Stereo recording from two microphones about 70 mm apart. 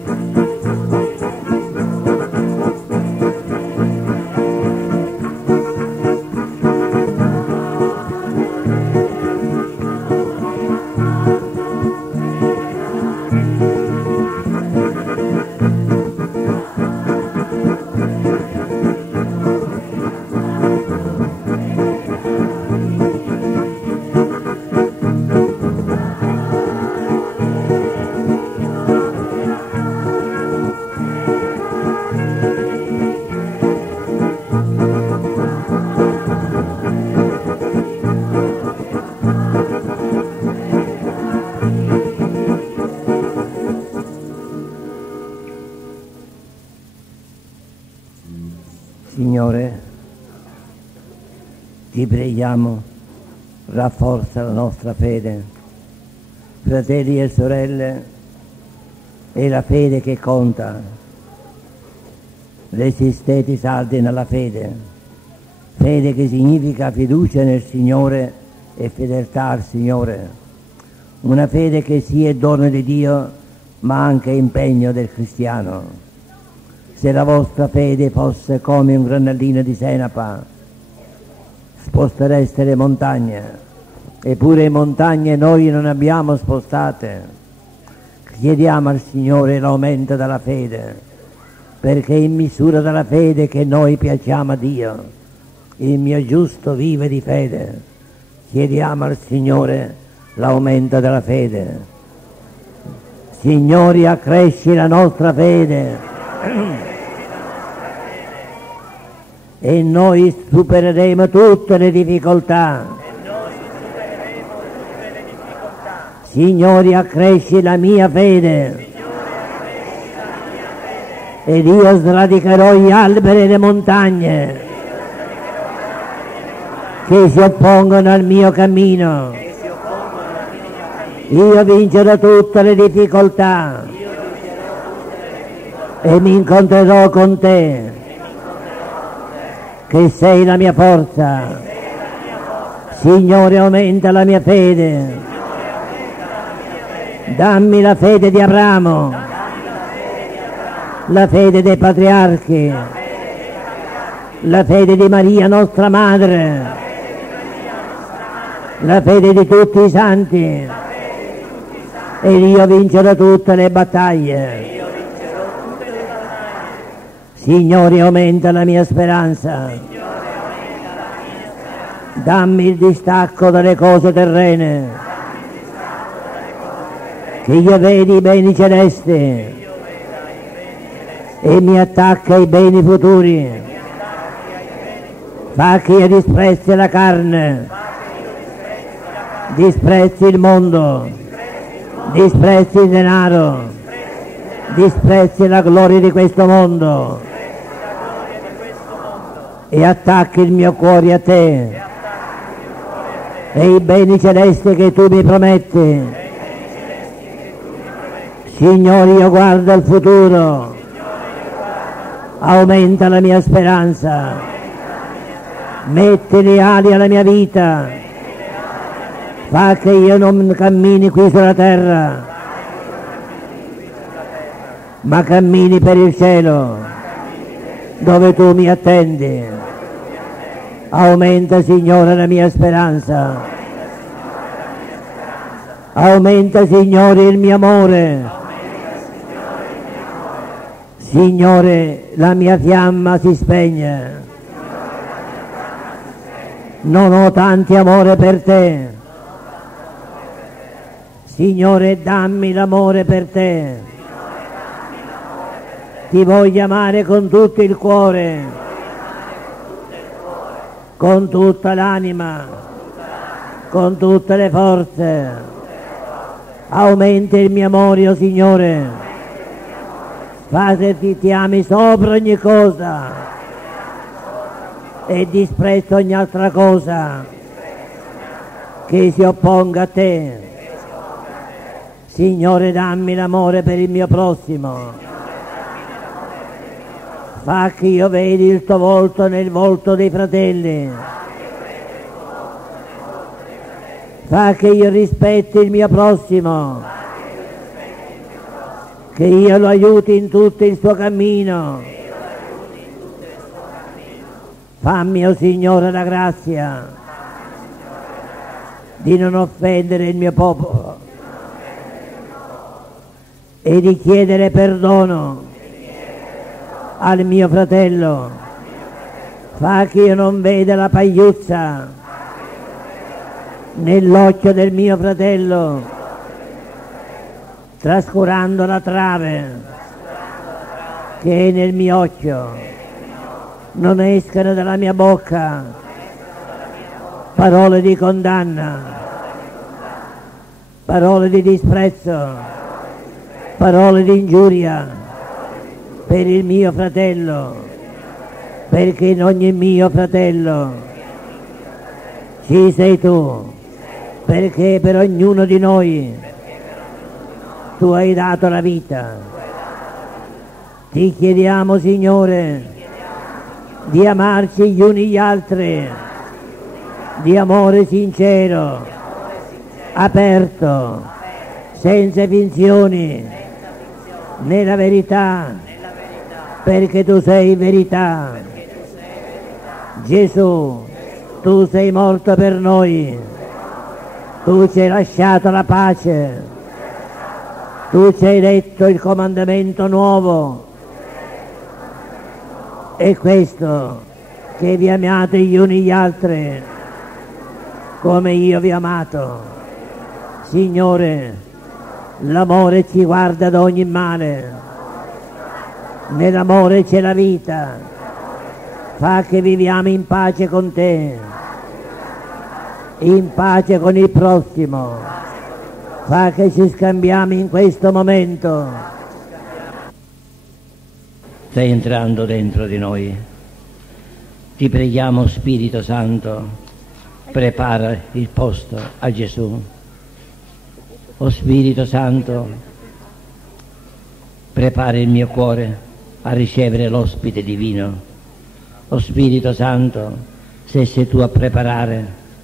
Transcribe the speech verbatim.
Signore, ti preghiamo, rafforza la nostra fede. Fratelli e sorelle, è la fede che conta. Resistete saldi nella fede. Fede che significa fiducia nel Signore e fedeltà al Signore. Una fede che sia il dono di Dio, ma anche impegno del cristiano. Se la vostra fede fosse come un granellino di senape, spostereste le montagne, eppure montagne noi non abbiamo spostate. Chiediamo al Signore l'aumento della fede, perché è in misura della fede che noi piacciamo a Dio. Il mio giusto vive di fede. Chiediamo al Signore l'aumento della fede. Signore, accresci la nostra fede. E noi supereremo tutte le difficoltà. E noi supereremo tutte le difficoltà. Signore, accresci la mia fede. Signore, accresci la mia fede. Ed io sradicherò gli alberi e le montagne che si oppongono al mio cammino. Che si oppongono al mio cammino. Io vincerò tutte le difficoltà. Io vincerò tutte le difficoltà. E mi incontrerò con te. Che sei la mia forza. Sei la mia forza. Signore, aumenta la mia fede. Signore, aumenta la mia fede. Dammi la fede di Abramo. Dammi la fede di Abramo. La fede dei patriarchi. La fede, dei patriarchi. La fede di Maria nostra madre. La fede di Maria nostra madre. La fede di tutti i santi. La fede di tutti i santi. Ed io vincerò tutte le battaglie. E io vincerò tutte le battaglie. Signore, aumenta la mia speranza. Signore, aumenta la mia speranza. Dammi il distacco dalle cose terrene. Dammi il distacco dalle cose terrene. Che io vedi i beni celesti. Che io veda i beni celesti. E mi attacca ai beni futuri. E mi attacchi ai beni futuri. Fa che io disprezzi la carne. Fa che io disprezzi la carne. Disprezzi il mondo. Disprezzi il mondo. Disprezzi il denaro. Disprezzi il denaro. Disprezzi la gloria di questo mondo. E attacchi il mio cuore a te. E, a te. E i beni celesti che tu mi prometti. E i beni celesti che tu mi prometti. Signore, io guardo al futuro. Signore, io guardo. Aumenta la mia speranza. Aumenta la mia speranza. Metti le ali alla mia vita. Metti le ali alla mia vita. Fa che io non cammini qui sulla terra. ma cammini per il cielo, dove tu mi attendi. Aumenta, Signore, la mia speranza. Aumenta, Signore, il mio amore. Signore, la mia fiamma si spegne. Non ho tanto amore per te. Signore, dammi l'amore per te. Ti voglio amare con tutto il cuore, con tutta l'anima, con tutte le forze. Aumenta il mio amore, oh Signore. Fate ti ami sopra ogni cosa e disprezzo ogni altra cosa che si opponga a te. Signore, dammi l'amore per il mio prossimo. Fa che io vedi il tuo volto nel volto dei fratelli. Fa che io rispetti il mio prossimo. Che io lo aiuti in tutto il suo cammino. Fammi, oh Signore, la grazia di non offendere il mio popolo e di chiedere perdono al mio fratello. Fa che io non veda la pagliuzza nell'occhio del mio fratello, trascurando la trave che è nel mio occhio. Non escano dalla mia bocca parole di condanna, parole di disprezzo, parole di ingiuria per il mio fratello, perché in ogni mio fratello ci sei tu, perché per ognuno di noi tu hai dato la vita. Ti chiediamo, Signore, di amarci gli uni gli altri, di amore sincero, aperto, senza finzioni, nella verità, perché tu sei verità. Gesù, tu sei morto per noi, tu ci hai lasciato la pace, tu ci hai detto il comandamento nuovo. E questo, che vi amiate gli uni gli altri come io vi ho amato. Signore, l'amore ci guarda da ogni male, nell'amore c'è la vita. Fa che viviamo in pace con te, in pace con il prossimo. Fa che ci scambiamo in questo momento. Stai entrando dentro di noi. Ti preghiamo, Spirito Santo, prepara il posto a Gesù. O Spirito Santo, prepara il mio cuore a ricevere l'ospite divino. O Spirito Santo, se sei tu a preparare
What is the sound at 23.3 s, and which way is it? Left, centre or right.
Music, left.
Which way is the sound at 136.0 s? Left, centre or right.
Left.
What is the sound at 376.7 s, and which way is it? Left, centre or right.
A man's voice, left.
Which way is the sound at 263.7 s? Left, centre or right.
Left.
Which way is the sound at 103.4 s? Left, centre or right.
Left.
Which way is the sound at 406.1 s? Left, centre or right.
Left.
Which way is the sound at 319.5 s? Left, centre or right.
Left.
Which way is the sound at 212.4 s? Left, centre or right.
Left.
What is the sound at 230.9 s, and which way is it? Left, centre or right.
A man's voice, left.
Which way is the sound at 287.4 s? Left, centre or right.
Left.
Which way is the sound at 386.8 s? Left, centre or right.
Left.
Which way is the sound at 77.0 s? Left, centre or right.
Left.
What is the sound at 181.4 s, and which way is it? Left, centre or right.
A man's voice, left.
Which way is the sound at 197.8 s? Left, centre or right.
Left.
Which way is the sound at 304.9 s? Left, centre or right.
Left.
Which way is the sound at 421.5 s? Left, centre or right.
Centre.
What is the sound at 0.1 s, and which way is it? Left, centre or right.
Music, left.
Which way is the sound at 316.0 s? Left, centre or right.
Left.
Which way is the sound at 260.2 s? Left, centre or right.
Left.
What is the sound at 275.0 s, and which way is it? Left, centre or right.
A man's voice, left.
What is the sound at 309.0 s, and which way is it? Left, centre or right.
A man's voice, left.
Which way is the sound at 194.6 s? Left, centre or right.
Left.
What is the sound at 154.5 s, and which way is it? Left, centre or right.
A man's voice, left.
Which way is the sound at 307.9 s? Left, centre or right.
Left.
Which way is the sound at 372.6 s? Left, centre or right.
Left.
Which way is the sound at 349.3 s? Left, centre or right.
Left.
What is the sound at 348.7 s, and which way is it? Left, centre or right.
A man's voice, left.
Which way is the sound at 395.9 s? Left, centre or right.
Left.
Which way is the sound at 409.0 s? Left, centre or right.
Left.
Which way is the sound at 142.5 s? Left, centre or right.
Left.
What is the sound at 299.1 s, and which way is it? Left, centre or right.
A man's voice, left.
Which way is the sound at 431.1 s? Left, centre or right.
Left.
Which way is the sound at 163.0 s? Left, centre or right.
Left.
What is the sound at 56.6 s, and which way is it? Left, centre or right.
A man's voice, left.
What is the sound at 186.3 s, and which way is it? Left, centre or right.
A man's voice, left.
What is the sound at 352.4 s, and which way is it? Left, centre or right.
A man's voice, left.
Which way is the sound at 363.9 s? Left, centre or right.
Left.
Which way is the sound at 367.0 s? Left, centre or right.
Left.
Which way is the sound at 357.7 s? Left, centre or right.
Left.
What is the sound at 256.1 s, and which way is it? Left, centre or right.
A man's voice, left.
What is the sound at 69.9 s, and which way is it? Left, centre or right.
A man's voice, left.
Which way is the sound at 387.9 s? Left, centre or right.
Left.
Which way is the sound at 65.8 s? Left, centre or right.
Left.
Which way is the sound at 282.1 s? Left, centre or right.
Left.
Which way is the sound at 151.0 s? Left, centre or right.
Left.